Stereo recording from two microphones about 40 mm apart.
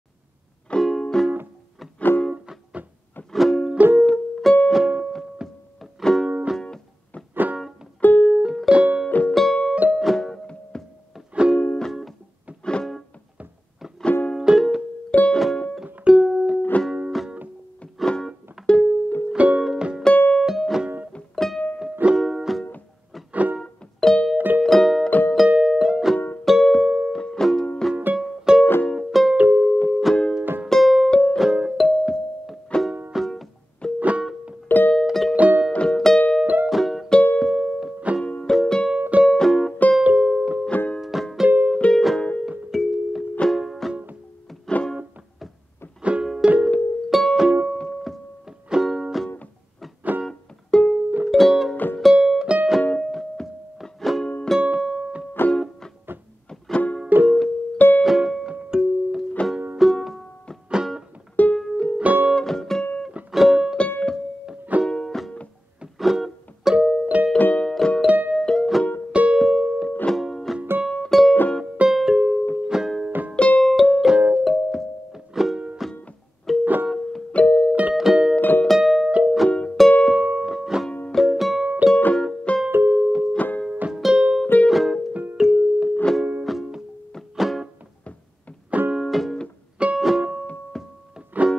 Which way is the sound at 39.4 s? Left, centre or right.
Centre.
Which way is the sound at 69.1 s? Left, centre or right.
Right.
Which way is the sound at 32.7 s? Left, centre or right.
Left.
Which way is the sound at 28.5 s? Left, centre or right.
Centre.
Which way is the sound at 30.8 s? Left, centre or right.
Centre.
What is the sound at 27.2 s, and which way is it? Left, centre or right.
Music, centre.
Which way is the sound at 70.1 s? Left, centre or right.
Centre.